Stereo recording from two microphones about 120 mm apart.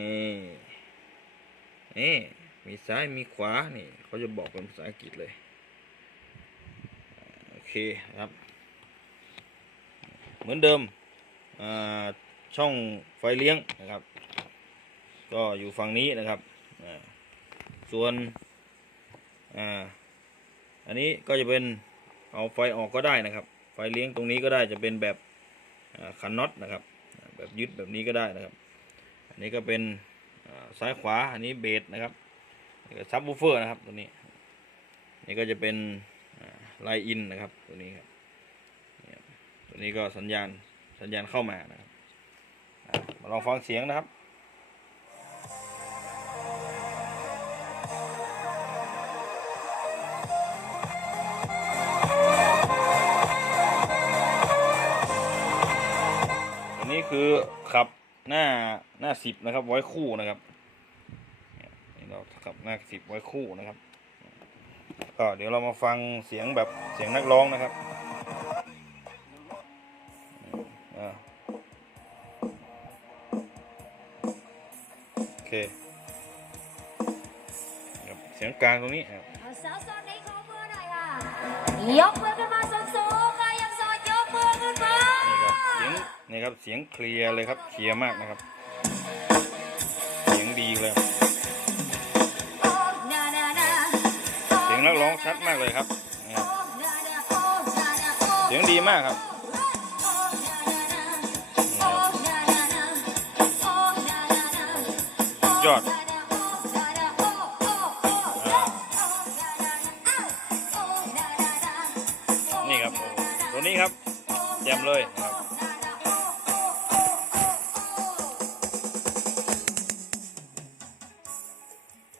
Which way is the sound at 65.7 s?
40° right (ahead or behind).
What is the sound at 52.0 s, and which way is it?
Music, 10° left (ahead or behind).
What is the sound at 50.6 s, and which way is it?
Music, 15° left (ahead or behind).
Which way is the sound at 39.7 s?
15° right (ahead or behind).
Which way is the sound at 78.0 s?
15° right (ahead or behind).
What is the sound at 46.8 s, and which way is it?
Music, 10° left (ahead or behind).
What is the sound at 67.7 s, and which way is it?
Music, 20° left (ahead or behind).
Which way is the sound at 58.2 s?
Centre (ahead or behind).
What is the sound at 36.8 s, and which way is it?
Speech, 15° right (ahead or behind).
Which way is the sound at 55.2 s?
Centre (ahead or behind).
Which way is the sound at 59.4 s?
5° left (ahead or behind).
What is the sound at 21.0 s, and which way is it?
Speech, 25° right (ahead or behind).